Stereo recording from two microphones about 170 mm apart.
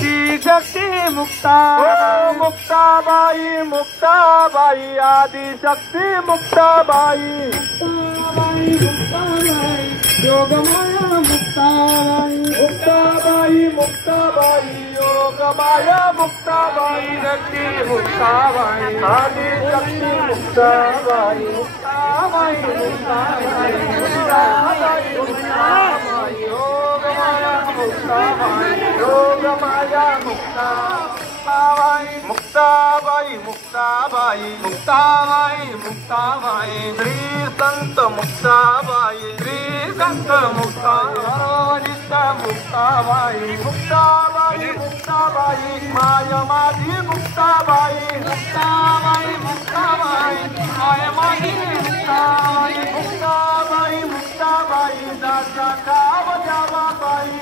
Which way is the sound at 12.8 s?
90° left.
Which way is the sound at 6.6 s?
Centre (ahead or behind).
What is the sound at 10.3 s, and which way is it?
Music, 55° left (ahead or behind).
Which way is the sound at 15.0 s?
40° left (ahead or behind).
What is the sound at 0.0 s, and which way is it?
Jingle bell, 10° right (ahead or behind).